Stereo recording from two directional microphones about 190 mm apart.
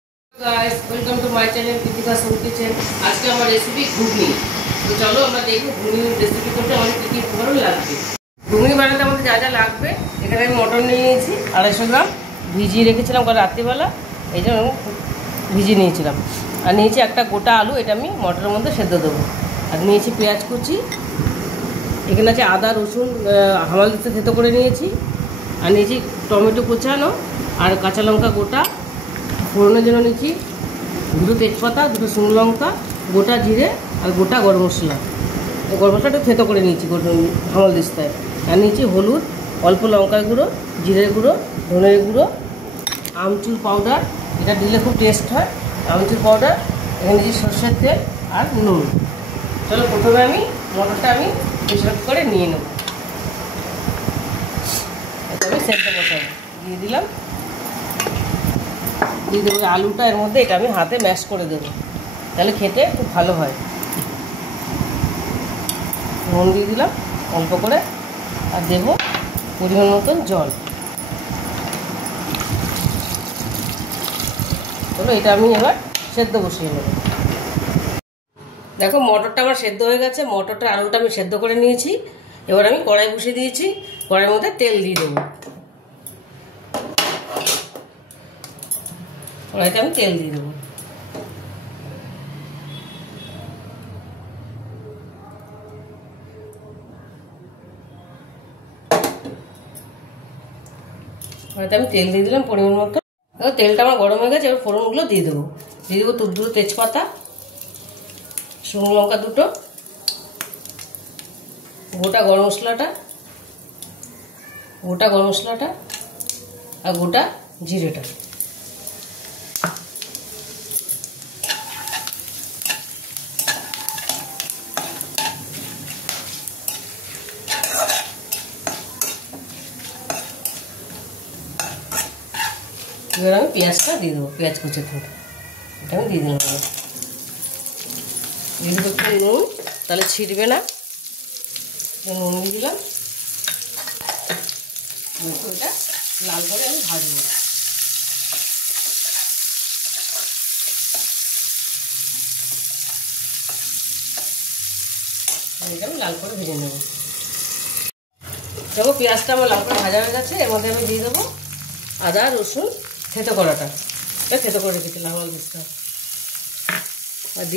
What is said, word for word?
Guys welcome to my channel Kritika Som kitchen. आज के हमारा रेसिपी घुगनी। तो चलो আমরা দেখব ঘুগনি রেসিপি করতে আমাদের কি কি উপকরণ লাগবে। ঘুগনি বানাতে আমাদের যা যা লাগবে, এখানে আমি মটর নিয়ে নিয়েছি আড়াইশো গ্রাম, ভিজিয়ে রেখেছিলাম কাল রাত্রিবেলা, এই জন্য ভিজিয়ে নিয়েছিলাম। আর নিয়েছি একটা গোটা আলু, এটা আমি মটরের মধ্যে সেদ্ধ দেবো। আর নিয়েছি পেঁয়াজ কুচি, এখানে আছে আদা রসুন হামাল দিতে থেতো করে নিয়েছি। আর নিয়েছি টমেটো কুচানো আর কাঁচা লঙ্কা গোটা। ফোড়নের জন্য নিয়েছি দুটো তেজপাতা, দুটো শুকনো লঙ্কা, গোটা জিরে আর গোটা গরম মশলা। গরম মশলাটা থেতো করে নিয়েছি হামাল দিস্তায়। আর নিয়েছি হলুদ, অল্প লঙ্কার গুঁড়ো, জিরের গুঁড়ো, ধনের গুঁড়ো, আমচুর পাউডার, এটা দিলে খুব টেস্ট হয়, আমচুর পাউডার। এখানে নিয়েছি সর্ষের তেল আর নুন। চলো প্রথমে আমি মটরটা আমি প্রেসার করে নিয়ে নেব। এটা আমি সেদ্ধ বসাবো, দিয়ে দিলাম, দিয়ে দেবো আলুটা এর মধ্যে। এটা আমি হাতে ম্যাশ করে দেবো, তাহলে খেতে খুব ভালো হয়। নুন দিয়ে দিলাম অল্প করে, আর দেবো পরিমাণ মতন জল। চলো এটা আমি এবার সেদ্ধ বসিয়ে নেব। দেখো মটরটা আমার সেদ্ধ হয়ে গেছে, মটরটা আলুটা আমি সেদ্ধ করে নিয়েছি। এবার আমি কড়াই বসিয়ে দিয়েছি, কড়াইয়ের মধ্যে তেল দিয়ে দেবো। কড়াইতে আমি তেল দিয়ে দেবো। কড়াইতে আমি তেল দিয়ে দিলাম পরিমাণ মতো। তেলটা আমার গরম হয়ে গেছে, এবার ফোড়নগুলো দিয়ে দেবো। দিয়ে দেবো দুটো তেজপাতা, শুকনো লঙ্কা দুটো, গোটা গরম মশলাটা, গোটা গরম মশলাটা আর গোটা জিরেটা। এবার আমি পেঁয়াজটা দিয়ে দেবো, পেঁয়াজ কুচে থেকে এটা আমি দিয়ে দিলাম। দিয়ে দেবো একটু নুন, তাহলে ছিটবে না। নুন দিয়ে দিলাম, ওইটা লাল করে আমি ভাজবো। এটা আমি লাল করে ভেজে নেব। দেখো পেঁয়াজটা আমার লাল করে ভাজা হয়ে গেছে, এর মধ্যে আমি দিয়ে দেবো আদা রসুন থেতো করাটা, থেতো করে রেখেছিলাম আমার দিস্তা।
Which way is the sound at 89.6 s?
30° left (ahead or behind).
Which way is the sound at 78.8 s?
45° left (ahead or behind).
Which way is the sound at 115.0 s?
30° left (ahead or behind).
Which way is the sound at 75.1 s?
20° right (ahead or behind).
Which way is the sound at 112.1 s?
35° left (ahead or behind).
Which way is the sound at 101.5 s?
35° left (ahead or behind).